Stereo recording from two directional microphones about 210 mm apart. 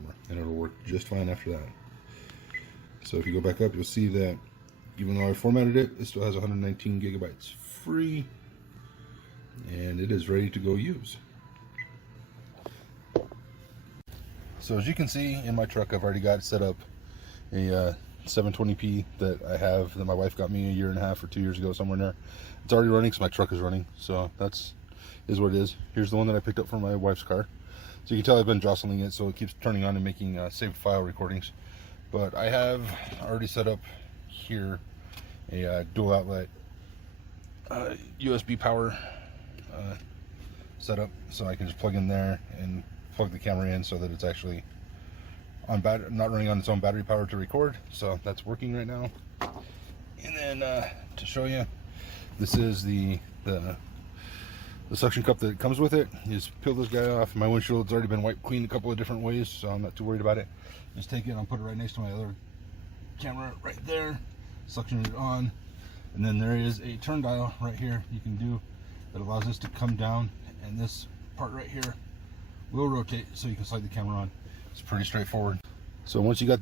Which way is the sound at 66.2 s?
20° right (ahead or behind).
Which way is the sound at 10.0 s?
35° right (ahead or behind).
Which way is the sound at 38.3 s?
40° right (ahead or behind).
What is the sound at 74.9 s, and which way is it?
Speech, 45° right (ahead or behind).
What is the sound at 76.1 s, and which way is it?
Speech, 30° right (ahead or behind).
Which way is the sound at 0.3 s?
40° right (ahead or behind).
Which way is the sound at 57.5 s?
40° right (ahead or behind).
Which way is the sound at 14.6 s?
45° right (ahead or behind).